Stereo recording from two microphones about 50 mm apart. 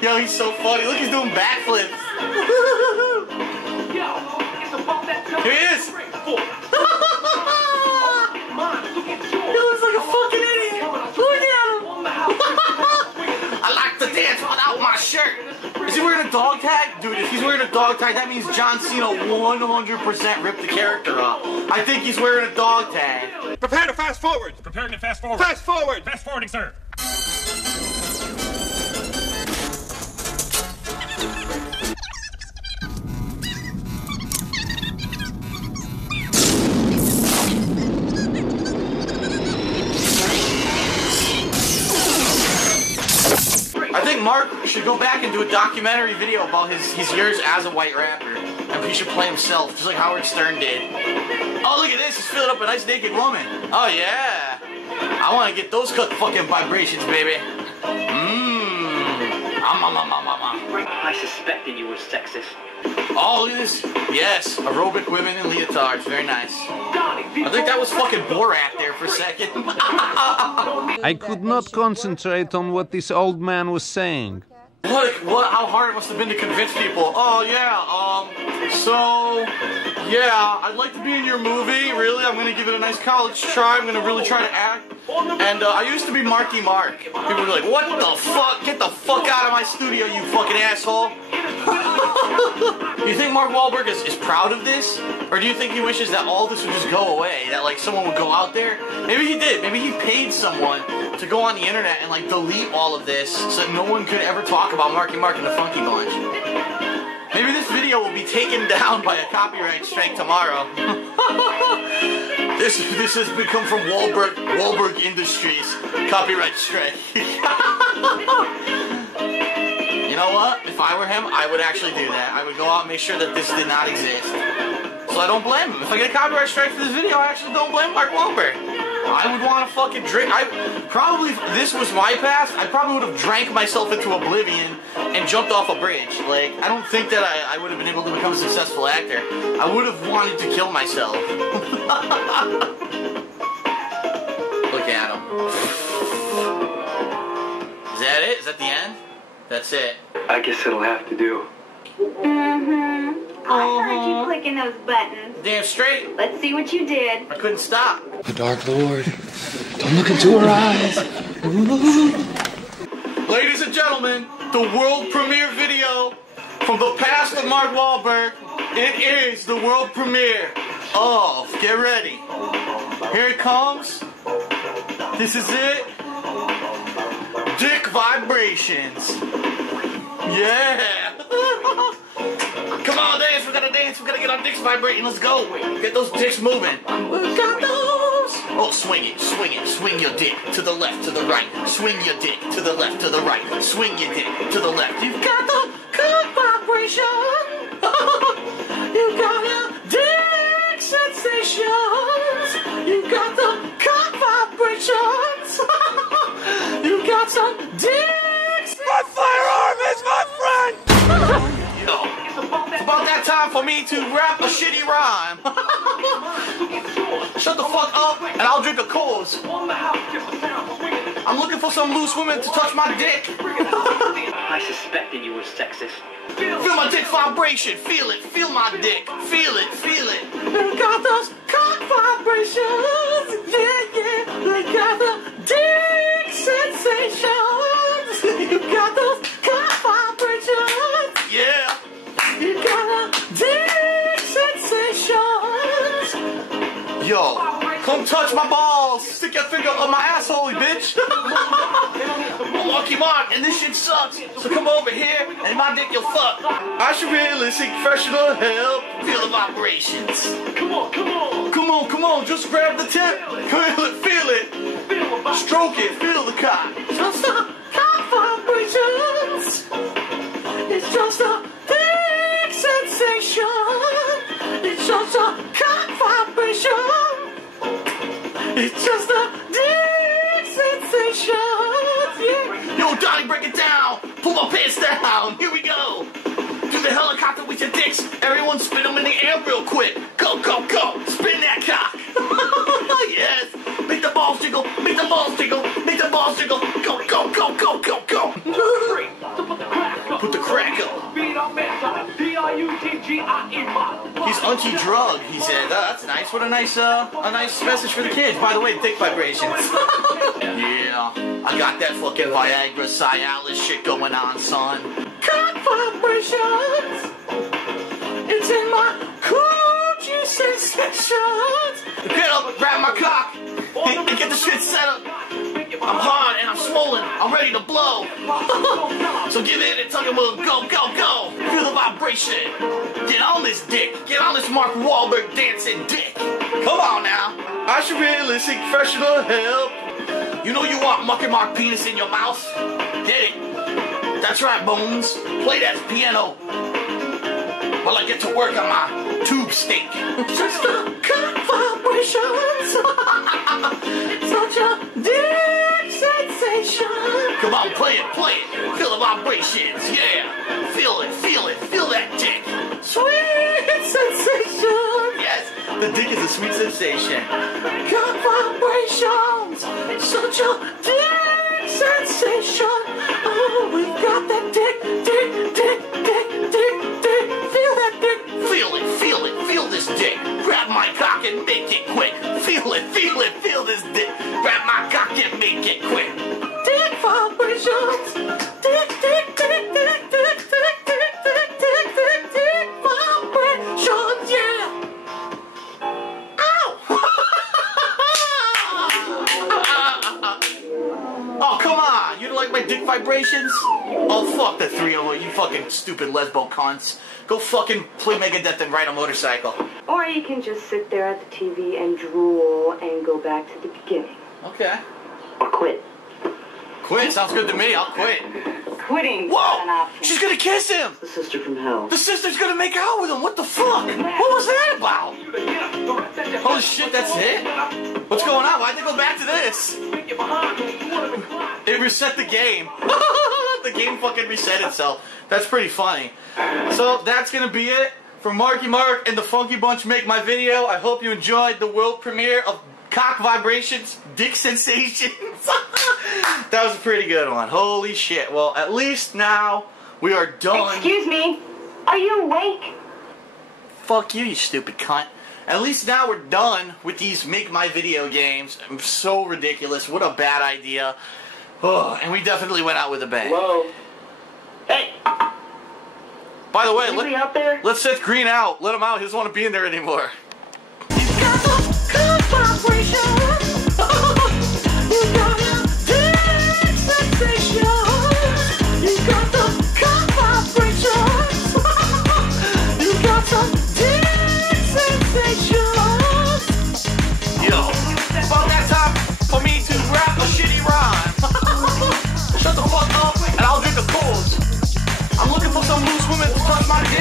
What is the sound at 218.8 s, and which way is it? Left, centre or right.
Speech, left.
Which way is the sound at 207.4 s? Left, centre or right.
Left.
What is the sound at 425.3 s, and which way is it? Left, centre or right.
Speech, centre.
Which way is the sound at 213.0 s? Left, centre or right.
Left.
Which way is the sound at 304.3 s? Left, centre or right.
Left.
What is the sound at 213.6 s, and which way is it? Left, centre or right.
Speech, left.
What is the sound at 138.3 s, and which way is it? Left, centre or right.
Speech, left.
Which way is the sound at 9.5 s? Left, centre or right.
Left.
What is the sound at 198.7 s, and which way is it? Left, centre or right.
Music, left.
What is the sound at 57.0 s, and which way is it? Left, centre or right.
Speech, left.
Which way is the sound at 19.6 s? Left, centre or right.
Left.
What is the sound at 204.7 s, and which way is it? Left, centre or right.
Music, left.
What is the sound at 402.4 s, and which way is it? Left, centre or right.
Speech, left.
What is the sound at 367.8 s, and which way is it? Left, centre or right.
Music, left.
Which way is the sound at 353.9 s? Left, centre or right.
Left.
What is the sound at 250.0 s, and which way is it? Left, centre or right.
Speech, left.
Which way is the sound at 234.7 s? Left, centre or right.
Left.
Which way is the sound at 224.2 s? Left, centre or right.
Centre.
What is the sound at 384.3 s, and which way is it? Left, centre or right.
Music, left.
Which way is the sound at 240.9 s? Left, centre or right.
Left.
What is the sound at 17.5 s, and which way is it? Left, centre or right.
Speech, left.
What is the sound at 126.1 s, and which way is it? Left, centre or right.
A man's voice, centre.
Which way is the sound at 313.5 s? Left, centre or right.
Left.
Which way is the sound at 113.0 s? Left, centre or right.
Left.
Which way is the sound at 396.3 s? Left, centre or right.
Left.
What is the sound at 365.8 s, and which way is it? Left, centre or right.
Speech, left.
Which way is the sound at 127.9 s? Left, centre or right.
Left.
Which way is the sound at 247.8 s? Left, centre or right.
Left.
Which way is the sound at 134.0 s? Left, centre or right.
Left.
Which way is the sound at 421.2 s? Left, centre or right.
Centre.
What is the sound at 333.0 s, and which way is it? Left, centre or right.
Speech, left.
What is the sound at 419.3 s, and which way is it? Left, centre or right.
Speech, left.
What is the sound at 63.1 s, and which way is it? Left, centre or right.
Speech, left.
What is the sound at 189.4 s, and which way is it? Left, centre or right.
Speech, left.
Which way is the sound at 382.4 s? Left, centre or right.
Left.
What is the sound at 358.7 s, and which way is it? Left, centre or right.
Music, left.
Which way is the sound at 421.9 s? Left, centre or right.
Left.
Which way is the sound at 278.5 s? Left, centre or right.
Left.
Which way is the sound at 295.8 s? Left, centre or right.
Left.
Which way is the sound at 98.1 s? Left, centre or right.
Left.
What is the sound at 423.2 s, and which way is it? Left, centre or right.
Speech, left.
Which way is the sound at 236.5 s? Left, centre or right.
Left.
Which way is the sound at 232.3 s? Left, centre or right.
Left.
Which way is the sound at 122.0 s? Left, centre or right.
Left.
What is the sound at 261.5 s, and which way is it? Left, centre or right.
Music, left.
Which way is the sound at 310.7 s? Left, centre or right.
Left.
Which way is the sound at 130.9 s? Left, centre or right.
Left.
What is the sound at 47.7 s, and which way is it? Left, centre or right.
Speech, left.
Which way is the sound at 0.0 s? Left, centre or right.
Left.